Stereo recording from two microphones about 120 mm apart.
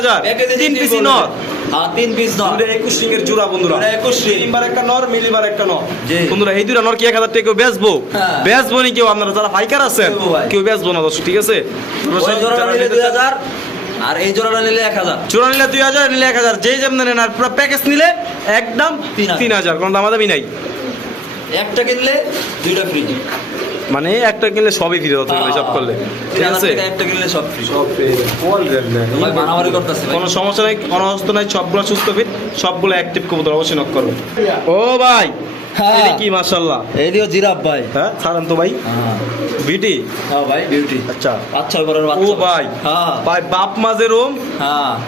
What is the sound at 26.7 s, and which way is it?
Speech, 45° left (ahead or behind).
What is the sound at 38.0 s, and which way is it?
Speech, 20° right (ahead or behind).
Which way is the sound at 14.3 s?
45° left (ahead or behind).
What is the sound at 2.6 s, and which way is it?
A man's voice, 20° right (ahead or behind).